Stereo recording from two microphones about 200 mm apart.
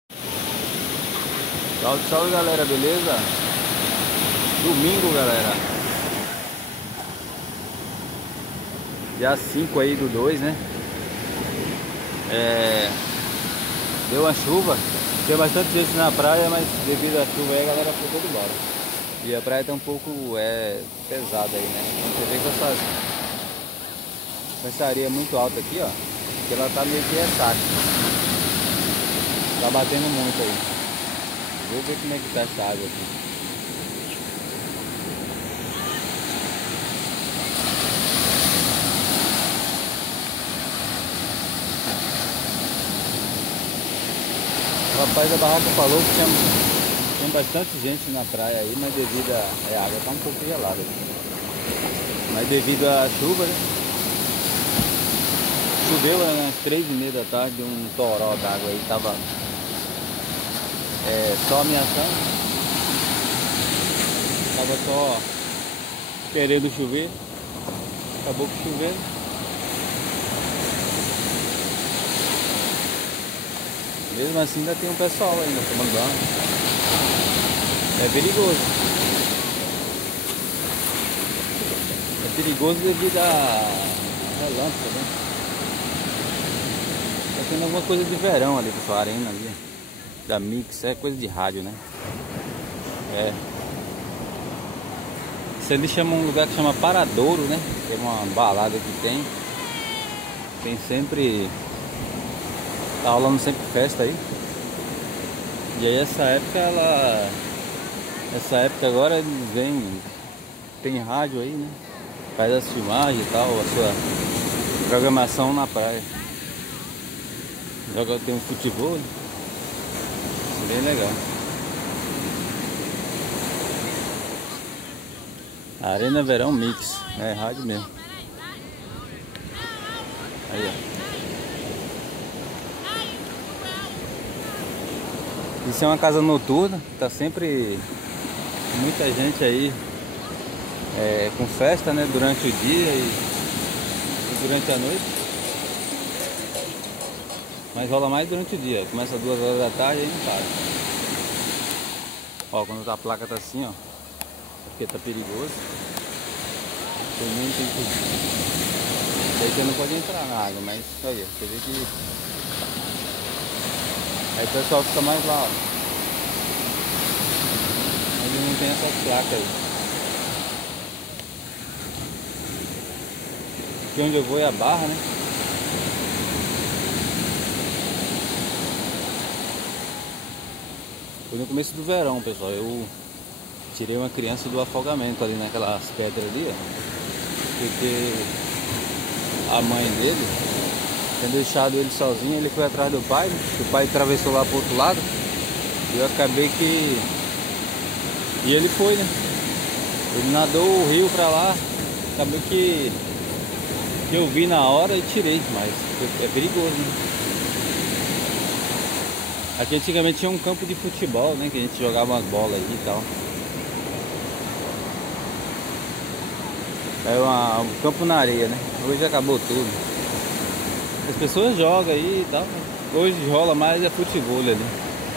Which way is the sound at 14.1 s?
20° right (ahead or behind).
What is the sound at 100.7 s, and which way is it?
Speech, 40° right (ahead or behind).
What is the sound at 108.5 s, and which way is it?
Speech, 30° right (ahead or behind).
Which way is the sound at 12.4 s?
10° right (ahead or behind).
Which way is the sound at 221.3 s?
35° right (ahead or behind).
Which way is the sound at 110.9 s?
15° right (ahead or behind).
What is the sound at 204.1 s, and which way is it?
Speech, 35° right (ahead or behind).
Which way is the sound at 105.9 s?
35° right (ahead or behind).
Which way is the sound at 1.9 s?
15° right (ahead or behind).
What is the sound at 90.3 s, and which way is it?
Speech, 15° right (ahead or behind).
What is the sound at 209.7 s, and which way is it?
Speech, 35° right (ahead or behind).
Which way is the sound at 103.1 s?
25° right (ahead or behind).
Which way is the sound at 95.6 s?
35° right (ahead or behind).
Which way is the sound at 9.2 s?
10° right (ahead or behind).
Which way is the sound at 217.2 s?
15° right (ahead or behind).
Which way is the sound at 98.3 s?
25° right (ahead or behind).